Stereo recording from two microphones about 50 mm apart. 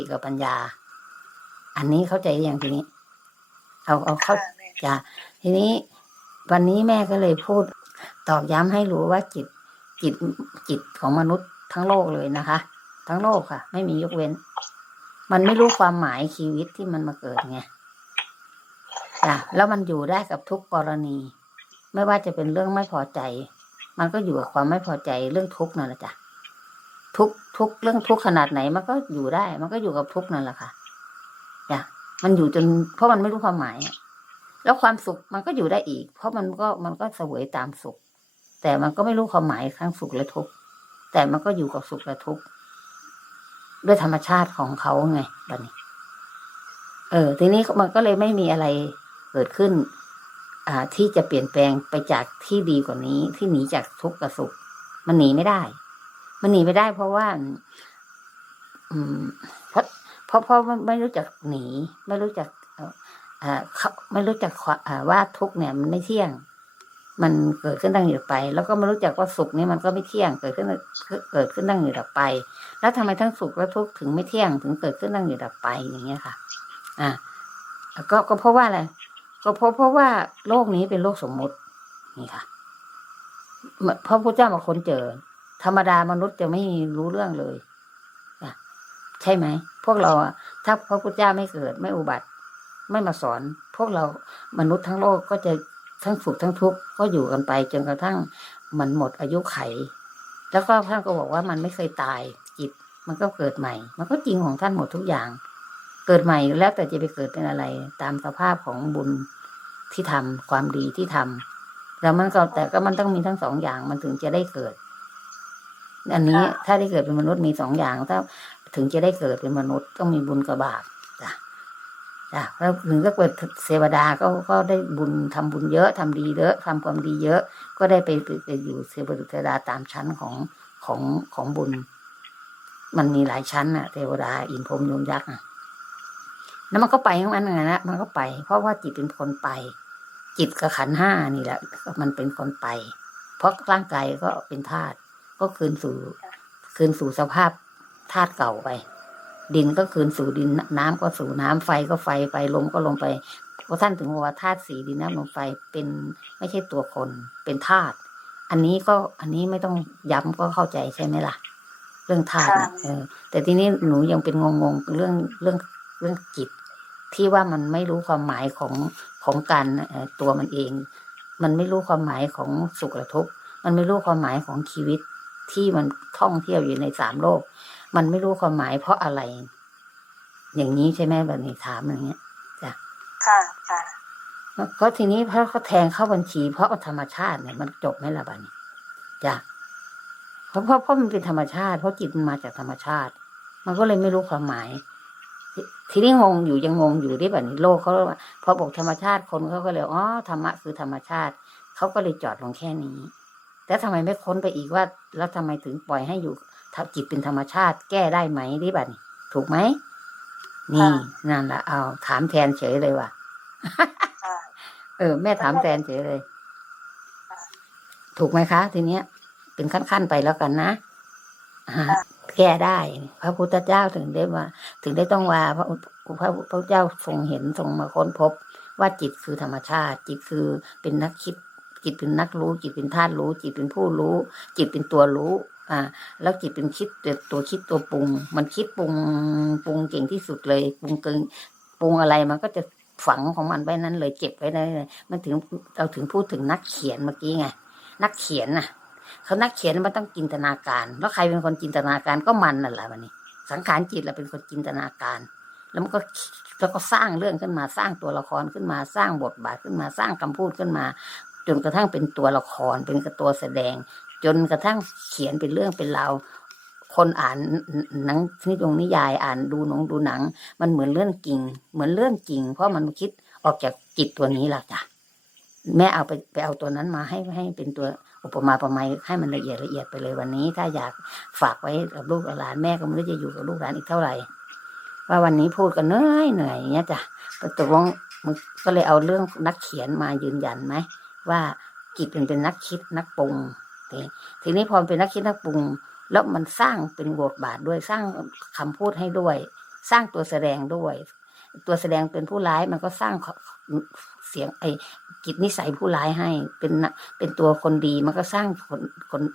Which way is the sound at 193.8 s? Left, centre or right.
Centre.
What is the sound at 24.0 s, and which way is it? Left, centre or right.
Speech, centre.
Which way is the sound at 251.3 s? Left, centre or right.
Centre.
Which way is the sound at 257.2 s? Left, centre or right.
Centre.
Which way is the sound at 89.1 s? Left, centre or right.
Centre.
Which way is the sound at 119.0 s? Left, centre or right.
Centre.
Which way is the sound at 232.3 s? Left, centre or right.
Centre.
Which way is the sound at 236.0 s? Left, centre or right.
Centre.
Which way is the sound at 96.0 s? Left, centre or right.
Centre.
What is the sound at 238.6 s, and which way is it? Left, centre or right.
Speech, right.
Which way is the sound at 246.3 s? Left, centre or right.
Right.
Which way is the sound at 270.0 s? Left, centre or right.
Right.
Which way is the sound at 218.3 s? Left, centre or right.
Centre.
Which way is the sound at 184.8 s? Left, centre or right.
Centre.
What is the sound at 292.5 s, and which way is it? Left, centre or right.
Speech, right.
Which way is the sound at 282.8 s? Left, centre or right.
Centre.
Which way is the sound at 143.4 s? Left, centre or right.
Centre.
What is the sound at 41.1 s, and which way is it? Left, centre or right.
Speech, centre.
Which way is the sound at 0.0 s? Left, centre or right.
Centre.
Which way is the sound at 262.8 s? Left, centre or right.
Right.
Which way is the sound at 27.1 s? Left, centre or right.
Centre.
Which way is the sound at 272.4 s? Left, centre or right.
Right.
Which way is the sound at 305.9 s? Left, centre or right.
Right.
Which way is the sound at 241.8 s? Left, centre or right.
Right.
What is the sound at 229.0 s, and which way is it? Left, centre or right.
Speech, right.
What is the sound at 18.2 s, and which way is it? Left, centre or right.
Tick-tock, left.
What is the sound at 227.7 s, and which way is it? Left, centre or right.
Speech, right.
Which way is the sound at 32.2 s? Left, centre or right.
Centre.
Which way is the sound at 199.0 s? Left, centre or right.
Centre.